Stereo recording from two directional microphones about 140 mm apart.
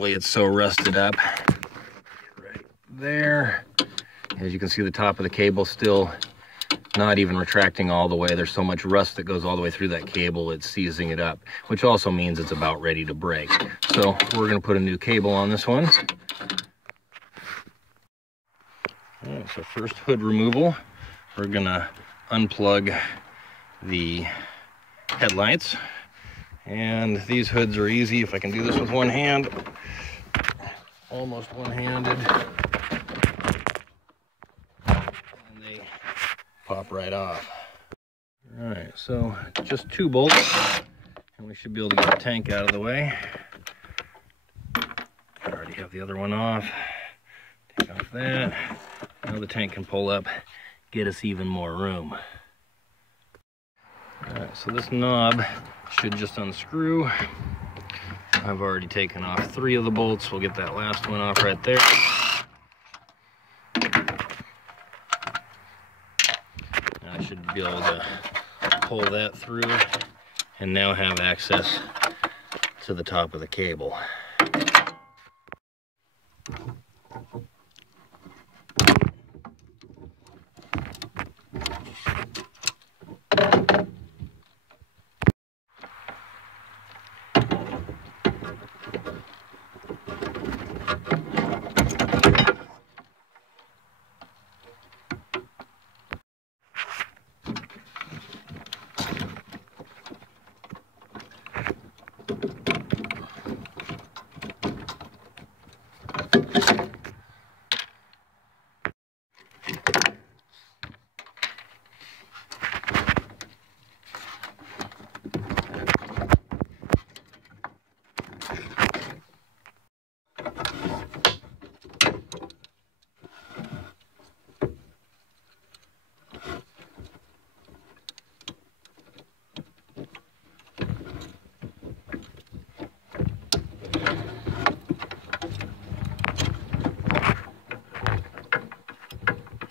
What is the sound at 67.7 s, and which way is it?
Speech, 35° left (ahead or behind).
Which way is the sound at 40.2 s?
5° right (ahead or behind).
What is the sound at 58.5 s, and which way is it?
Speech, 15° left (ahead or behind).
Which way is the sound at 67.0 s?
35° left (ahead or behind).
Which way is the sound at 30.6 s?
35° left (ahead or behind).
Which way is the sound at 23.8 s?
10° left (ahead or behind).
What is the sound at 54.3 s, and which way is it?
Speech, 15° left (ahead or behind).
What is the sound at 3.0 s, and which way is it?
Speech, 5° right (ahead or behind).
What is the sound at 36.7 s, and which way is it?
Speech, 20° left (ahead or behind).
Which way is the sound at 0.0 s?
25° left (ahead or behind).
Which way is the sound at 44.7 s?
20° right (ahead or behind).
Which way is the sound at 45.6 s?
Centre (ahead or behind).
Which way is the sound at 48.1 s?
Centre (ahead or behind).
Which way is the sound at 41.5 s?
25° left (ahead or behind).